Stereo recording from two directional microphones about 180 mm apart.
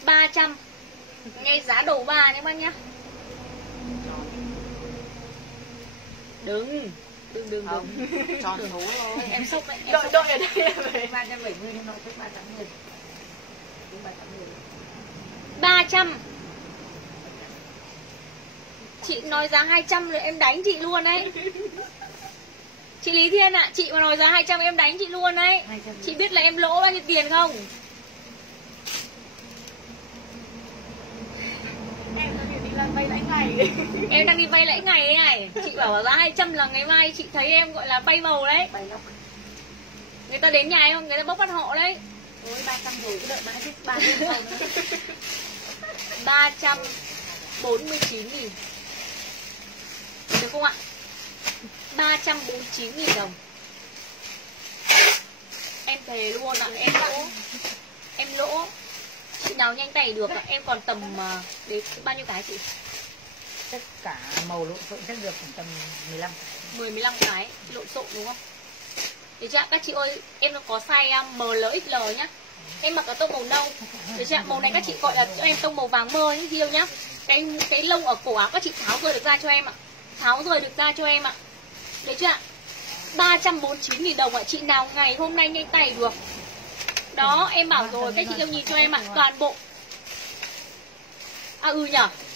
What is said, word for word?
ba trăm. Nghe giá đầu ba nhé bác nhá. Đừng Đừng đừng đừng tròn số thôi. Em sốc đấy. Đợi đợi ở đây ba trăm bảy mươi nhưng nó tới ba trăm mười. ba trăm. Chị nói giá hai trăm rồi em đánh chị luôn đấy. Chị Lý Thiên ạ, à, chị mà nói giá hai trăm em đánh chị luôn đấy. Chị biết là em lỗ bao nhiêu tiền không? Em đang đi vay lãi ngày. Em đang đi vay lãi ngày đấy này. Chị bảo là giá hai trăm là ngày mai chị thấy em gọi là bay màu đấy. Người ta đến nhà em không? Người ta bốc bắt họ đấy. Ôi ba trăm rồi, cứ đợi mãi chứ ba trăm nữa. ba trăm bốn mươi chín nghìn. Được không ạ? ba trăm bốn mươi chín nghìn đồng. Em thề luôn ạ, em lỗ. Em lỗ. Chị nào nhanh tay được ạ, em còn tầm đến bao nhiêu cái chị? Tất cả màu lộn xộn chắc được khoảng tầm mười lăm cái. mười mười lăm cái lộn xộn đúng không? Được chưa? Các chị ơi, em nó có size M L X L nhá. Em mặc ở tông màu nâu. Được chưa? Màu này các chị gọi là cho em tông màu vàng mơ những riêu nhá. Cái cái lông ở cổ áo các chị tháo rời được ra cho em ạ. Tháo rời được ra cho em ạ. Được chưa ạ? ba trăm bốn mươi chín nghìn đồng ạ. Chị nào ngày hôm nay nhanh tay được. Đó, em bảo rồi, các chị yêu nhìn cho em ạ. Toàn bộ. À ừ nhở.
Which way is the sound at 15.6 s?
25° right (ahead or behind).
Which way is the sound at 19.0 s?
20° right (ahead or behind).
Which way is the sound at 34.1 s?
20° right (ahead or behind).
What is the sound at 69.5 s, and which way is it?
Speech, 20° right (ahead or behind).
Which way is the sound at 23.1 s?
25° right (ahead or behind).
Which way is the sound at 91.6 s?
25° right (ahead or behind).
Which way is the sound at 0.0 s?
25° right (ahead or behind).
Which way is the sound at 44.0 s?
25° right (ahead or behind).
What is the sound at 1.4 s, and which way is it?
A woman's voice, 20° right (ahead or behind).